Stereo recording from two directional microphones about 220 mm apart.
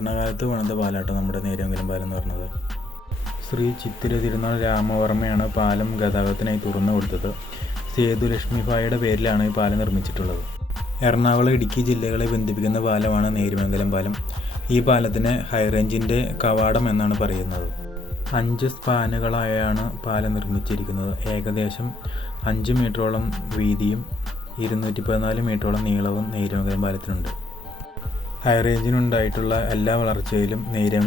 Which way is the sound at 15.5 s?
25° left (ahead or behind).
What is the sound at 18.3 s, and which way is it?
Speech, 25° left (ahead or behind).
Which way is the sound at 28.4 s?
20° left (ahead or behind).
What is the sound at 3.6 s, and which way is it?
Speech, 20° left (ahead or behind).